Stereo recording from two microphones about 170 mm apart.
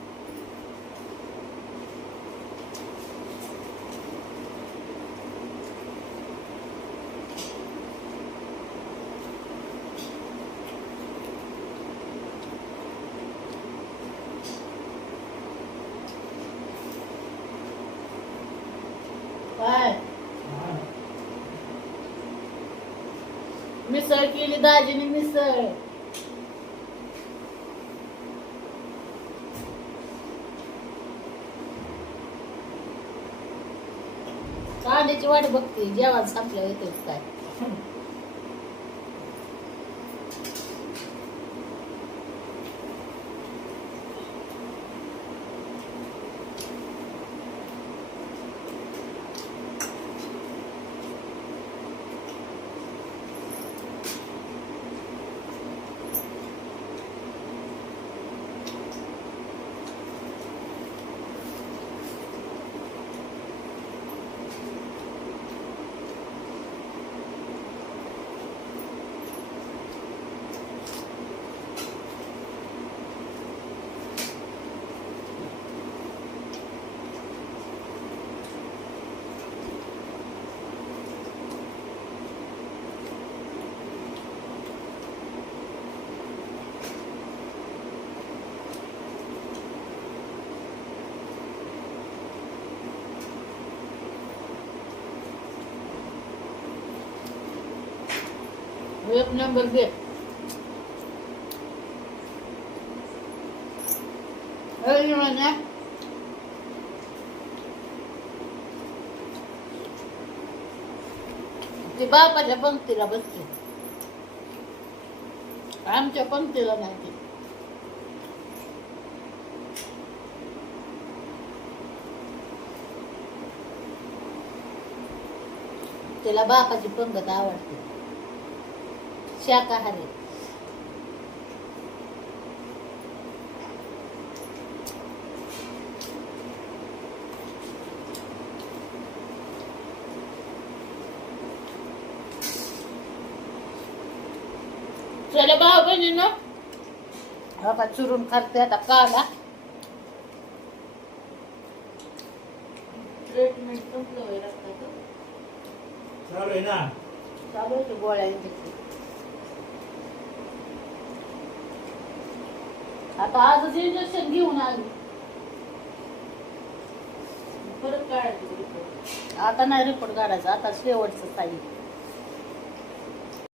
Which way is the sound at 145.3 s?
35° left (ahead or behind).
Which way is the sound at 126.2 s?
30° left (ahead or behind).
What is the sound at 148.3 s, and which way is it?
A woman's voice, 20° left (ahead or behind).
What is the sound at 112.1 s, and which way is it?
A woman's voice, 30° left (ahead or behind).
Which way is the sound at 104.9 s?
25° left (ahead or behind).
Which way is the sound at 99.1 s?
30° left (ahead or behind).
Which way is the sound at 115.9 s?
30° left (ahead or behind).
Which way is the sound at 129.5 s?
30° left (ahead or behind).